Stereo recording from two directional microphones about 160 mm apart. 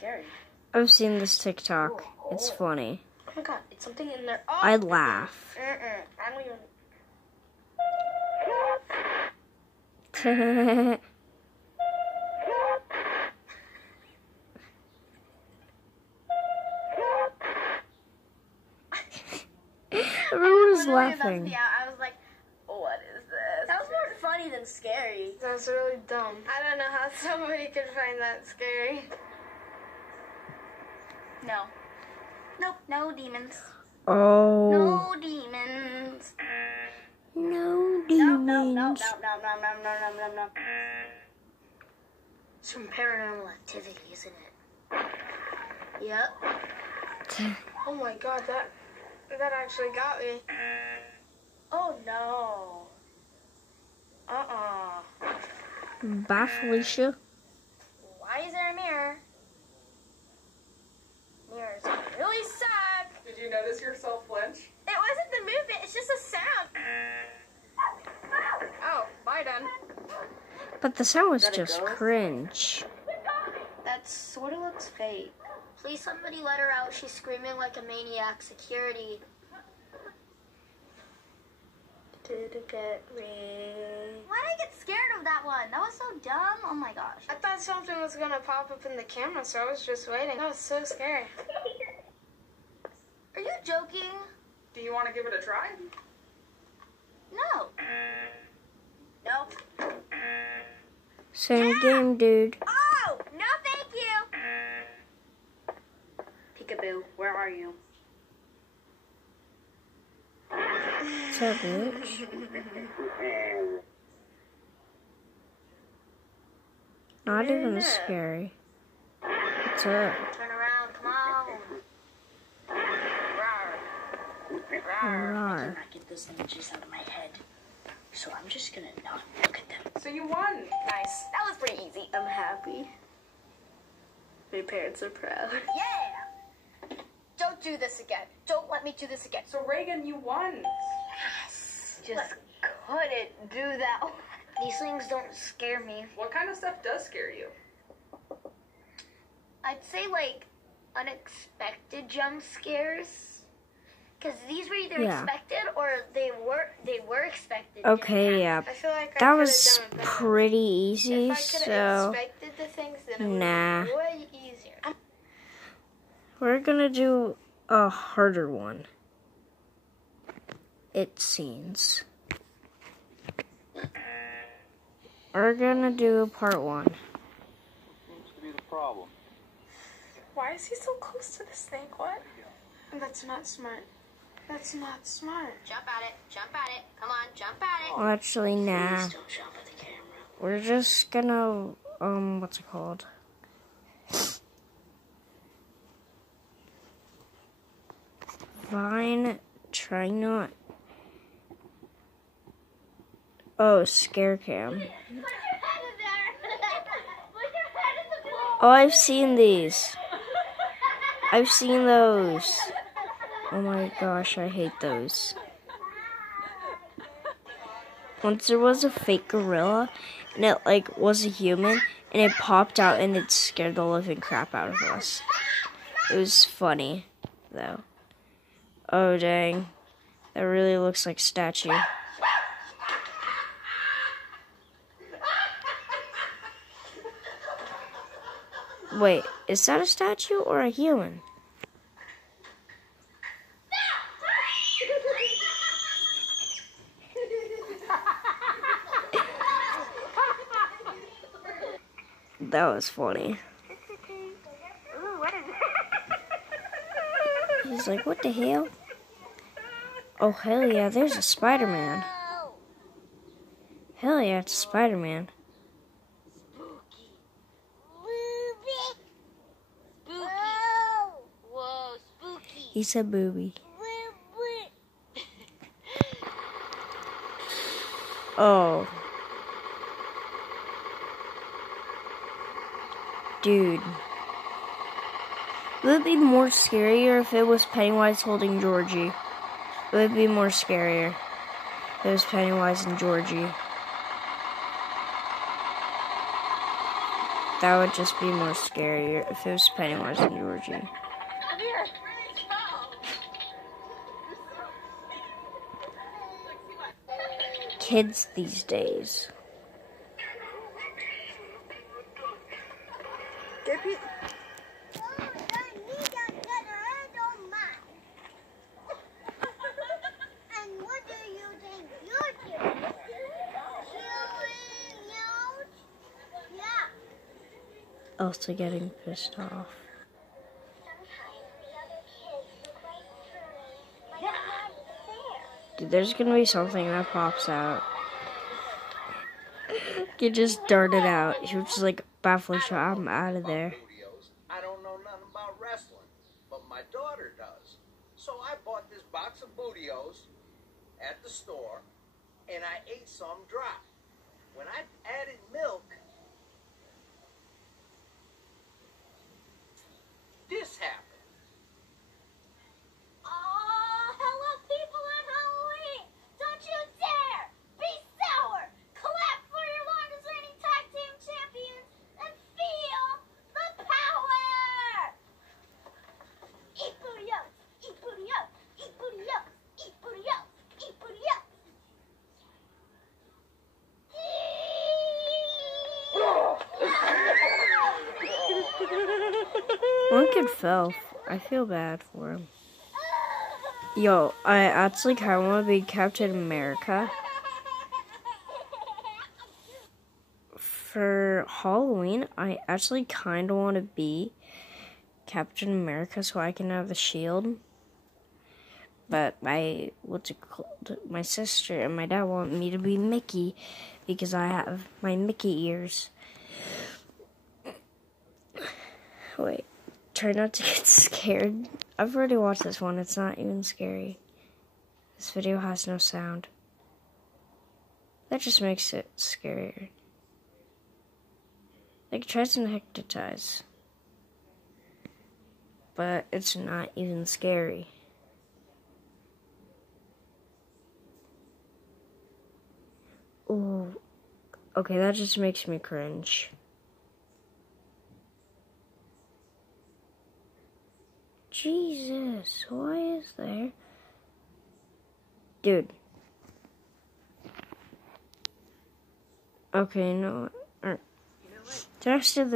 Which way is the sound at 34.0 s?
5° left (ahead or behind).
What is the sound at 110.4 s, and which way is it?
Speech, 15° right (ahead or behind).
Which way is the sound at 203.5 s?
15° left (ahead or behind).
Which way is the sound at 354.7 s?
5° right (ahead or behind).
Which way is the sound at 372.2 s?
5° right (ahead or behind).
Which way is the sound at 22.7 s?
15° right (ahead or behind).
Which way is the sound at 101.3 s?
10° right (ahead or behind).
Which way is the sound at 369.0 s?
5° right (ahead or behind).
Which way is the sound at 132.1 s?
10° right (ahead or behind).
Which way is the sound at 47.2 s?
5° left (ahead or behind).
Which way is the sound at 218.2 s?
5° left (ahead or behind).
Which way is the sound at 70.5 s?
5° right (ahead or behind).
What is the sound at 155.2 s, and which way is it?
Speech, 10° right (ahead or behind).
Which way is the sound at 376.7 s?
5° right (ahead or behind).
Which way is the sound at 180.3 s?
15° left (ahead or behind).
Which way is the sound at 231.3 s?
Centre (ahead or behind).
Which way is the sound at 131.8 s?
20° left (ahead or behind).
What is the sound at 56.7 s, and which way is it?
Speech, 5° left (ahead or behind).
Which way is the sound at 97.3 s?
20° right (ahead or behind).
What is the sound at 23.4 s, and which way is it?
A woman's voice, 15° right (ahead or behind).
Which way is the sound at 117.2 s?
10° right (ahead or behind).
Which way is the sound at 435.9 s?
5° left (ahead or behind).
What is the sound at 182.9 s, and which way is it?
A woman's voice, 10° left (ahead or behind).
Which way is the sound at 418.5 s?
Centre (ahead or behind).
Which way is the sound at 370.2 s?
10° right (ahead or behind).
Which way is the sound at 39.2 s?
10° right (ahead or behind).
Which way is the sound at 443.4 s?
10° left (ahead or behind).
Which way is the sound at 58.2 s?
20° right (ahead or behind).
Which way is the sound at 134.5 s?
15° right (ahead or behind).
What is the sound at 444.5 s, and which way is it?
Speech, 10° left (ahead or behind).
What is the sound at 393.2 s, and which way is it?
Speech, 5° right (ahead or behind).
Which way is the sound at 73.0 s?
20° right (ahead or behind).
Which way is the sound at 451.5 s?
10° left (ahead or behind).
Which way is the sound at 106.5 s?
15° right (ahead or behind).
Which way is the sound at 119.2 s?
10° right (ahead or behind).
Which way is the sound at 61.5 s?
20° right (ahead or behind).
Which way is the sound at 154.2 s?
10° right (ahead or behind).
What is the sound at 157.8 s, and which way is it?
Speech, 10° left (ahead or behind).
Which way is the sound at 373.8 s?
10° right (ahead or behind).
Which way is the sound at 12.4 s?
10° right (ahead or behind).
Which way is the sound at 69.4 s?
15° right (ahead or behind).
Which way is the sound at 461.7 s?
5° right (ahead or behind).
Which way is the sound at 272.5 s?
Centre (ahead or behind).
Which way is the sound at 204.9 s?
5° left (ahead or behind).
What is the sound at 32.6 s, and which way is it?
A woman's voice, 10° right (ahead or behind).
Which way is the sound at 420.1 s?
Centre (ahead or behind).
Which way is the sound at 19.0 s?
5° right (ahead or behind).